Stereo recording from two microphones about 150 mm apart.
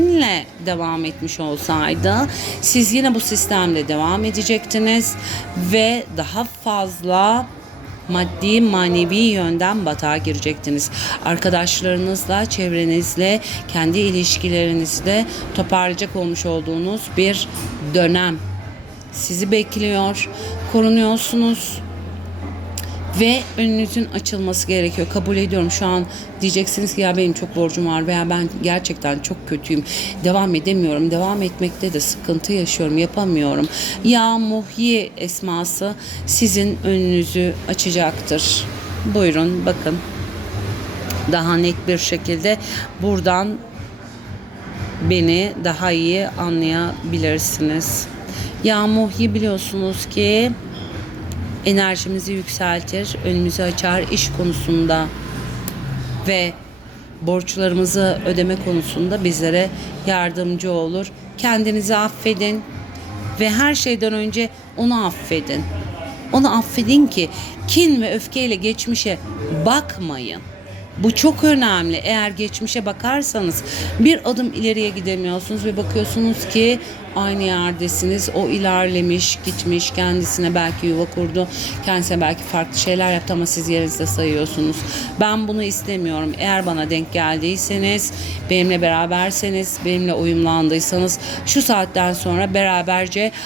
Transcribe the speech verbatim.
devam etmiş olsaydı siz yine bu sistemde devam edecektiniz ve daha fazla maddi manevi yönden batağa girecektiniz. Arkadaşlarınızla, çevrenizle, kendi ilişkilerinizde toparlayacak olmuş olduğunuz bir dönem sizi bekliyor. Korunuyorsunuz ve önünüzün açılması gerekiyor. Kabul ediyorum. Şu an diyeceksiniz ki ya benim çok borcum var veya ben gerçekten çok kötüyüm. Devam edemiyorum. Devam etmekte de sıkıntı yaşıyorum. Yapamıyorum. Ya Muhyi esması sizin önünüzü açacaktır. Buyurun bakın. Daha net bir şekilde buradan beni daha iyi anlayabilirsiniz. Ya Muhyi biliyorsunuz ki enerjimizi yükseltir, önümüzü açar iş konusunda ve borçlarımızı ödeme konusunda bizlere yardımcı olur. Kendinizi affedin ve her şeyden önce onu affedin. Onu affedin ki kin ve öfkeyle geçmişe bakmayın. Bu çok önemli. Eğer geçmişe bakarsanız bir adım ileriye gidemiyorsunuz ve bakıyorsunuz ki aynı yerdesiniz. O ilerlemiş, gitmiş, kendisine belki yuva kurdu, kendisine belki farklı şeyler yaptı ama siz yerinizde sayıyorsunuz. Ben bunu istemiyorum. Eğer bana denk geldiyseniz, benimle beraberseniz, benimle uyumlandıysanız şu saatten sonra beraberce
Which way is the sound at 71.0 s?
45° left (ahead or behind).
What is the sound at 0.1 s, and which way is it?
Speech, 45° left (ahead or behind).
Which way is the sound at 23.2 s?
55° left (ahead or behind).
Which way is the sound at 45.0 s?
35° left (ahead or behind).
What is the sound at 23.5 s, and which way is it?
Speech, 55° left (ahead or behind).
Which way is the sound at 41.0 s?
35° left (ahead or behind).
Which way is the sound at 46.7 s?
35° left (ahead or behind).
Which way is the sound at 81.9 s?
50° left (ahead or behind).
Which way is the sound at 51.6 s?
40° left (ahead or behind).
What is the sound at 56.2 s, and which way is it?
Speech, 40° left (ahead or behind).